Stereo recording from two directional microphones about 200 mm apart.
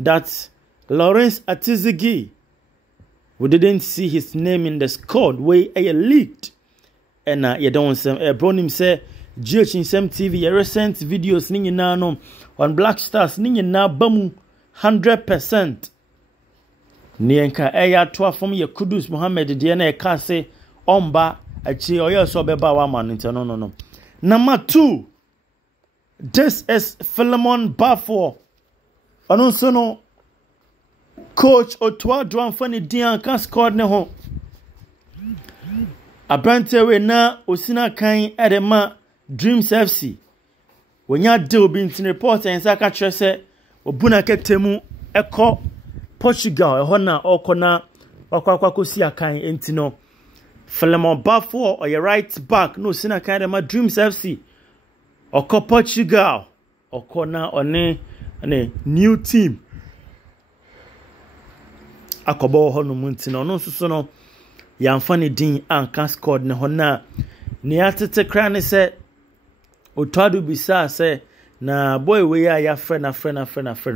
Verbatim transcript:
that Lawrence Atizigi, we didn't see his name in the squad where he leaked. And uh, you don't say, uh, brought him say, G H in some T V, recent videos, ningy na no, on Black Stars, ningy na bamu, hundred percent. Nienka eya twa from ye Kudus Mohammed, Diana Kase, Omba, achi, oya so beba waman, no, no, no. Number two, this is Philemon Bafo. And also no, Coach Otwa Dwan Funny Dian can score ne ho. Abrante we na osina kan edema Dreams F C. When ya deal be in report and saka trese obuna ketemu eko Portugal e na okona wakwa kosi akan entino Philemon Bafo or your right back no osina kan edema Dreams F C oko Portugal okona one ane new team akobo ho no muntino no so no Yamfani din anka scored ne hona ni atete kra ne se otwadu bisa se na boy we ya ya friend na friend na friend na friend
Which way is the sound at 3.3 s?
Centre (ahead or behind).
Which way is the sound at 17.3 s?
Centre (ahead or behind).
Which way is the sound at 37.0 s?
5° left (ahead or behind).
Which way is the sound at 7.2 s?
5° right (ahead or behind).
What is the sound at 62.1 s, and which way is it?
Speech, 5° right (ahead or behind).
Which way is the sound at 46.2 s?
20° left (ahead or behind).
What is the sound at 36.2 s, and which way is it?
Speech, 5° left (ahead or behind).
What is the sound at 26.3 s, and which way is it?
Speech, centre (ahead or behind).